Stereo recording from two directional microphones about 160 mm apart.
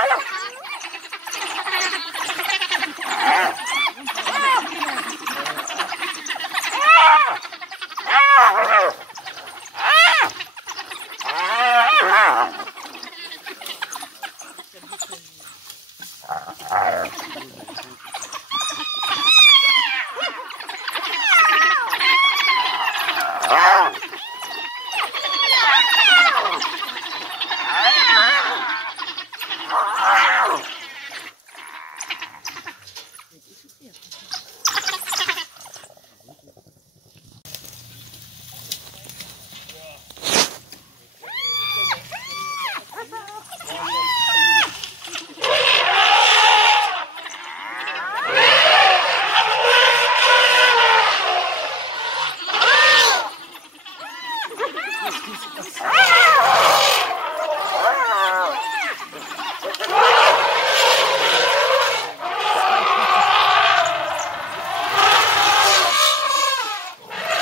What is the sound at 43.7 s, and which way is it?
Dog, 20° left (ahead or behind).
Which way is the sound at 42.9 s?
10° right (ahead or behind).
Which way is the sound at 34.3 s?
Centre (ahead or behind).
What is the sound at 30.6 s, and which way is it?
Sheep, 5° left (ahead or behind).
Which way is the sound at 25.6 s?
10° left (ahead or behind).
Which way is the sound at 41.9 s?
15° left (ahead or behind).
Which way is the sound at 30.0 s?
10° right (ahead or behind).